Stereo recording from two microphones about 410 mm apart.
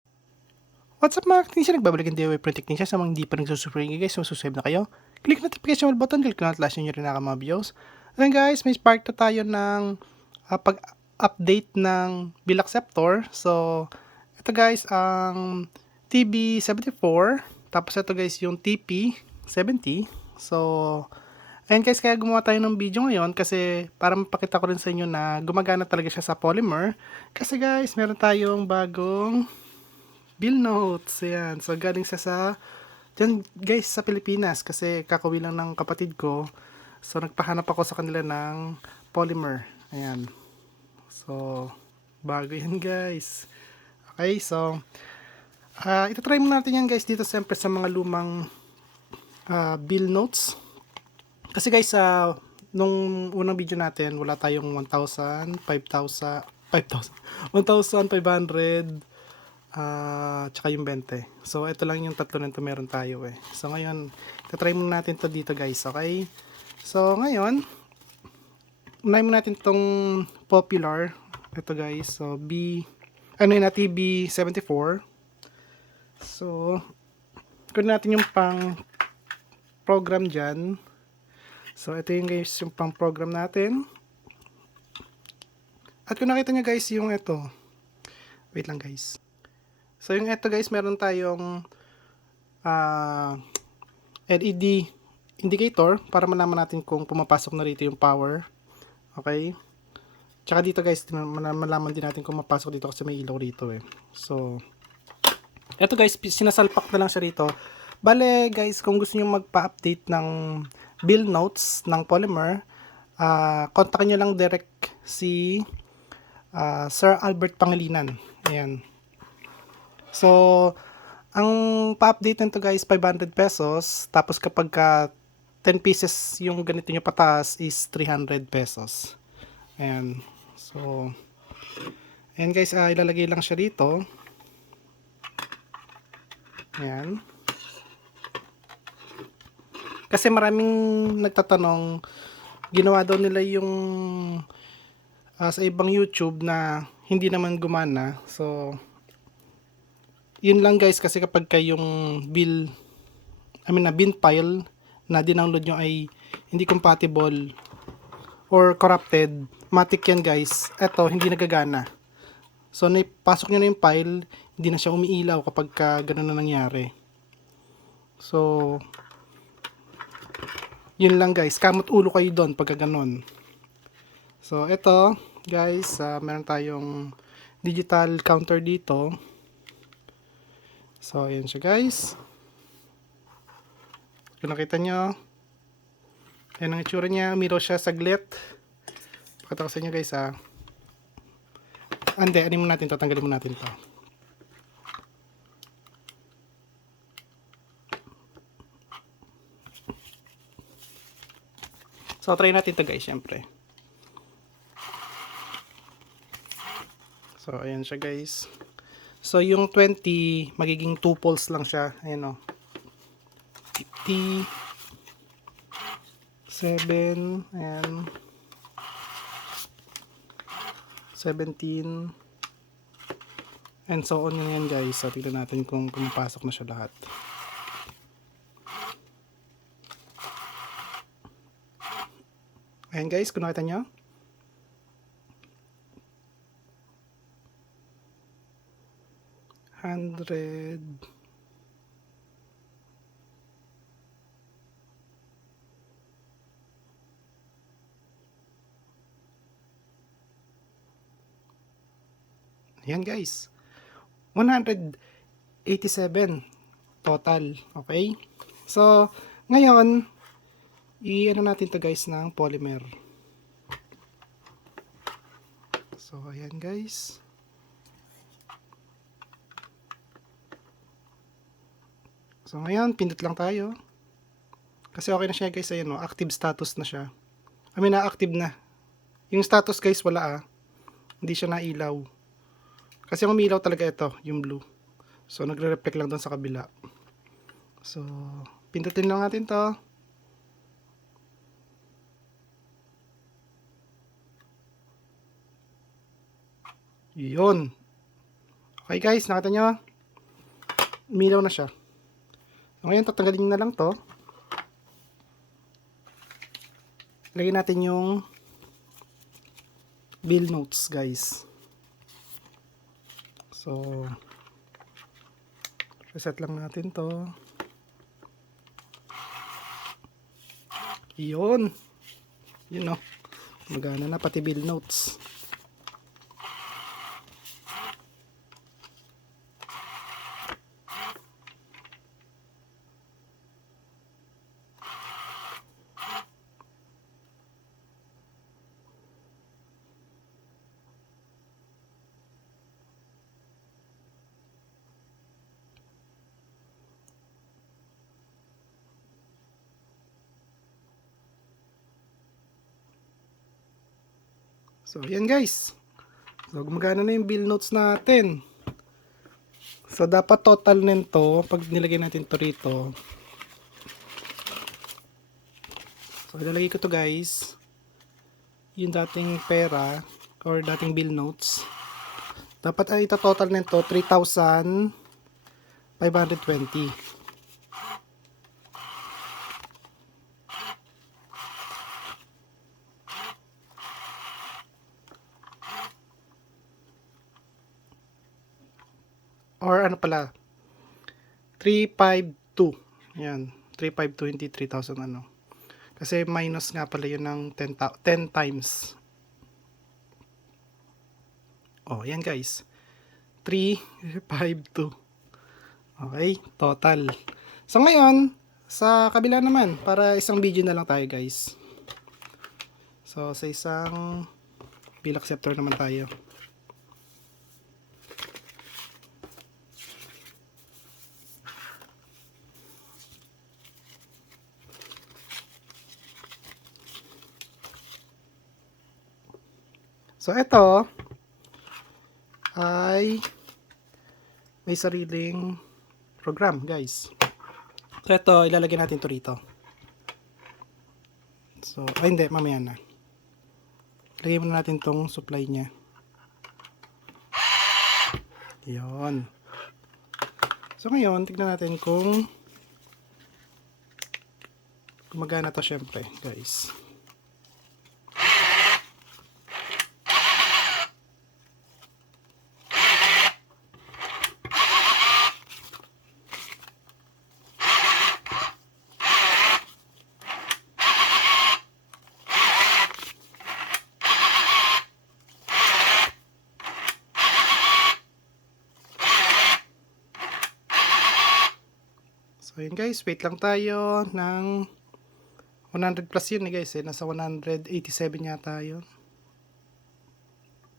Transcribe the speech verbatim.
What's up mga technician? Nagbabalik ang D I Y Print Technician sa mga hindi pa nagsusubscribe guys. So, subscribe na kayo. Click notification bell button. Click na flash nyo rin na mga videos. And guys, may spark na tayo ng uh, pag-update ng bill acceptor. So, ito guys, ang T B seventy-four. Tapos ito guys, yung T P seventy. So, and guys, kaya gumawa tayo ng video ngayon kasi para mapakita ko rin sa inyo na gumagana talaga siya sa polymer. Kasi guys, meron tayong bagong bill notes. Ayan. So, galing siya sa, dyan guys, sa Pilipinas. Kasi kakauwi lang ng kapatid ko. So, nagpahanap ako sa kanila ng polymer. Ayan. So, bago yan guys. Okay, so, uh, itatry muna natin yan guys dito siyempre sa mga lumang uh, bill notes. Kasi guys, uh, nung unang video natin, wala tayong one thousand, five thousand, five thousand, one thousand five hundred, Uh, tsaka yung twenty. So, ito lang yung tatlo nito meron tayo eh. So, ngayon, tatry muna natin to dito guys, okay? So, ngayon, unahin muna natin itong popular. Ito guys, so B, ano yun na, T B seventy-four. So, kunin natin yung pang program dyan. So, ito yung guys, yung pang program natin. At kung nakita nyo guys, yung ito. Wait lang guys. So, yung ito guys, meron tayong uh, L E D indicator para malaman natin kung pumapasok na rito yung power. Okay? Tsaka dito guys, malaman din natin kung mapasok dito kasi may ilaw rito eh. So, ito guys, sinasalpak na lang siya rito. Bale guys, kung gusto nyo magpa-update ng bill notes ng polymer, uh, kontakin nyo lang direct si uh, Sir Albert Pangilinan. Ayan. So, ang pa-update nito guys, five hundred pesos. Tapos kapag ka ten pieces yung ganito nyo pataas is three hundred pesos. Ayan. So, ayan guys, uh, ilalagay lang siya dito. Ayan. Kasi maraming nagtatanong, ginawa daw nila yung uh, sa ibang YouTube na hindi naman gumana. So, yun lang guys, kasi kapag kayong bill, I mean na bin file na dinownload nyo ay hindi compatible or corrupted, matik yan guys, eto hindi nagagana. So napasok nyo na yung file, hindi na siya umiilaw kapag ka ganun na nangyari. So yun lang guys, kamot ulo kayo doon pagka ganun. So eto guys, uh, meron tayong digital counter dito. So, ayan siya guys. Kung nakita nyo, ayan ang itsura niya. Umilaw siya saglit. Pakita ko sa inyo guys ha. Ande, anin mo natin ito. Tanggalin mo natin ito. So, try natin ito guys, syempre. So, ayan siya guys. So, yung twenty, magiging two poles lang siya. Ayan o. T seven, ayan. seventeen. And so on yan guys. So, tignan natin kung pumapasok na siya lahat. Ayan guys, kung nakita nyo. Hundred. Ayan guys, one hundred eighty-seven total. Okay, so ngayon i-ano natin to guys ng polymer. So ayan guys, so ngayon pindot lang tayo kasi okay na siya guys. Ayan o, active status na siya. I mean na active na yung status guys, wala ah, hindi siya nailaw kasi ang umilaw talaga ito yung blue, so nagre-reflect lang doon sa kabila. So pindutin lang natin to. Yun. Okay guys, nakita nyo? Umilaw na siya. So, ngayon tatanggalin na lang to. Lagyan natin yung bill notes guys. So reset lang natin to. Yun. Yun o. Magana na pati bill notes. So, ayan guys. So, gumagana na yung bill notes natin. So, dapat total nito, pag nilagay natin to rito. So, ilalagay ko to guys. Yung dating pera, or dating bill notes. Dapat ay ito total nito, three thousand five hundred twenty. Or ano pala, three five two. Yan, three five two, hindi three thousand ano. Kasi minus nga pala yun ng ten times. Oh, yan guys. three five two. Okay, total. So ngayon, sa kabila naman, para isang video na lang tayo guys. So sa isang bill acceptor naman tayo. So, ito ay may sariling program, guys. So, ito, ilalagay natin ito rito. So, ay hindi, mamaya na. Ilagay muna natin itong supply niya. Yun. So, ngayon, tignan natin kung gumagana to syempre, guys. So yun guys, wait lang tayo ng one hundred plus yun eh guys eh. Nasa one hundred eighty-seven yata yun.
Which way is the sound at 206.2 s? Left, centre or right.
Centre.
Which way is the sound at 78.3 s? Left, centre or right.
Centre.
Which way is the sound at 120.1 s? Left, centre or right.
Centre.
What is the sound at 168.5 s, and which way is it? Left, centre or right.
Speech, left.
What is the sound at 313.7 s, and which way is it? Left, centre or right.
Speech, left.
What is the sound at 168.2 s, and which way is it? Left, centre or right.
Speech, centre.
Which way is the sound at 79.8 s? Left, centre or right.
Centre.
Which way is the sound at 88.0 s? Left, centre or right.
Centre.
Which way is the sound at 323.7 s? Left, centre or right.
Centre.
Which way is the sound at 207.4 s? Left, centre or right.
Centre.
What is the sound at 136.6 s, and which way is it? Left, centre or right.
Speech, centre.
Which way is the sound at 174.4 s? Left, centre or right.
Centre.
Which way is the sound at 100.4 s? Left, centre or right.
Centre.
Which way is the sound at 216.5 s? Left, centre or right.
Centre.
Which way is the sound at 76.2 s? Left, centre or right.
Centre.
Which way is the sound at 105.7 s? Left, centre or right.
Centre.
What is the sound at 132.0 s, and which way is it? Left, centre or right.
Speech, centre.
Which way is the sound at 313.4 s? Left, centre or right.
Centre.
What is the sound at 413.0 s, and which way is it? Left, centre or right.
Speech, centre.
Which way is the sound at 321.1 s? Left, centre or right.
Centre.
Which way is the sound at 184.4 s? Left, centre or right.
Centre.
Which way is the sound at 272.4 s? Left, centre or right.
Centre.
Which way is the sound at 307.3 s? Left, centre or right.
Centre.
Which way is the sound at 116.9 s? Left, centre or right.
Centre.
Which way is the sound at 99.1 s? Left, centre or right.
Centre.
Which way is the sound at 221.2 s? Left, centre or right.
Centre.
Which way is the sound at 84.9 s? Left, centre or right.
Centre.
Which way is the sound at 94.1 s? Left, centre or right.
Centre.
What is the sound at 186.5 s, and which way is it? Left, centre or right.
Speech, centre.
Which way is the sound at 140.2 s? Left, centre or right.
Centre.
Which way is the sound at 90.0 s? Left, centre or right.
Centre.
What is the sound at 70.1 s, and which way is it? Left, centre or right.
Speech, centre.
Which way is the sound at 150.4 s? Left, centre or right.
Centre.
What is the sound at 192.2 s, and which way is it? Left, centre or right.
Speech, centre.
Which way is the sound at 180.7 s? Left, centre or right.
Centre.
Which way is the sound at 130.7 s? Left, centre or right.
Left.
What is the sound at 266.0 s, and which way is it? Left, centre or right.
Speech, centre.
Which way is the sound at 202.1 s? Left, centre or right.
Centre.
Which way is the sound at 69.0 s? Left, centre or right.
Centre.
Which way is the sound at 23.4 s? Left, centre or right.
Centre.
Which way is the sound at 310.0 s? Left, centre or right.
Centre.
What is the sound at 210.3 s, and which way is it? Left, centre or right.
Speech, centre.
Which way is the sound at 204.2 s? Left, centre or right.
Centre.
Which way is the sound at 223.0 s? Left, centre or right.
Centre.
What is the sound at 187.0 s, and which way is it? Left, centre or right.
Speech, centre.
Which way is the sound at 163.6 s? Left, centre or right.
Centre.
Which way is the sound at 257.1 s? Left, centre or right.
Centre.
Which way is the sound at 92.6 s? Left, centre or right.
Centre.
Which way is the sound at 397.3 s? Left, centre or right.
Centre.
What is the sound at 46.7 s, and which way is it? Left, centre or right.
Speech, centre.